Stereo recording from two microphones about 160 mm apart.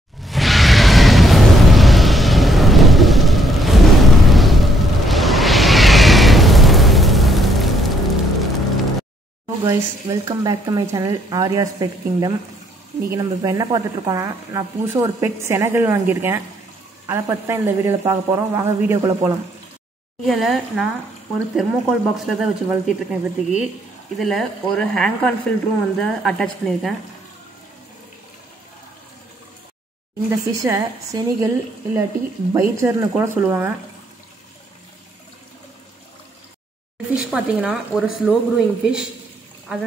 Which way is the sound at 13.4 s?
25° right (ahead or behind).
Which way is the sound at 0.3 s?
Centre (ahead or behind).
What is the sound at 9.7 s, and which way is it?
Speech, 20° right (ahead or behind).